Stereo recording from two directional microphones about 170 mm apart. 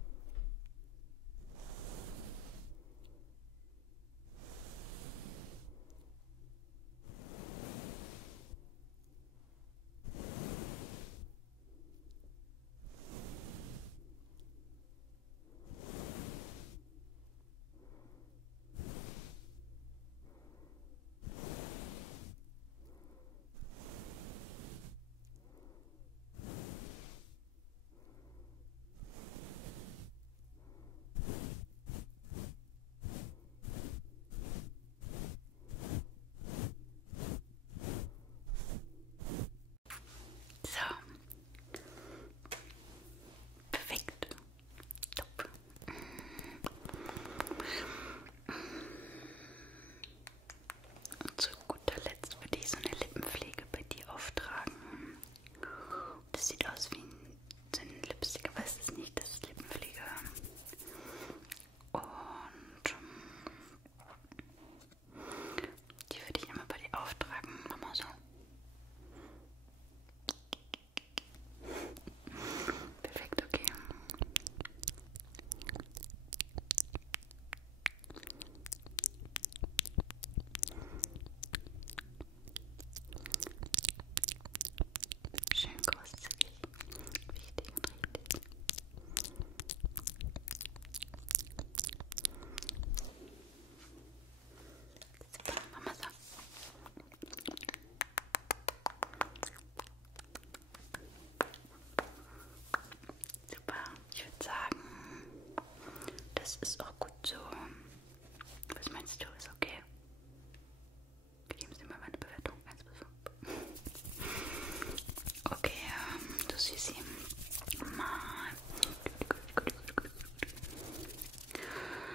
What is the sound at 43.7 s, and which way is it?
Whispering, 5° left (ahead or behind).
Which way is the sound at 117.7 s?
Centre (ahead or behind).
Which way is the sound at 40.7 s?
Centre (ahead or behind).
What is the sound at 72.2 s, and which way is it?
Whispering, 20° right (ahead or behind).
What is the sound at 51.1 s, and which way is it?
Whispering, centre (ahead or behind).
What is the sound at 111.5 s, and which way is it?
Whispering, 5° right (ahead or behind).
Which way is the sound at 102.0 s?
10° left (ahead or behind).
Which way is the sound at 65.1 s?
10° right (ahead or behind).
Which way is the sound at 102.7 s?
5° left (ahead or behind).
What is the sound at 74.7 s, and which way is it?
Biting, 25° right (ahead or behind).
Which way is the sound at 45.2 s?
Centre (ahead or behind).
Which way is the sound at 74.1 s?
25° right (ahead or behind).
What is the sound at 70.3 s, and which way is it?
Finger snapping, centre (ahead or behind).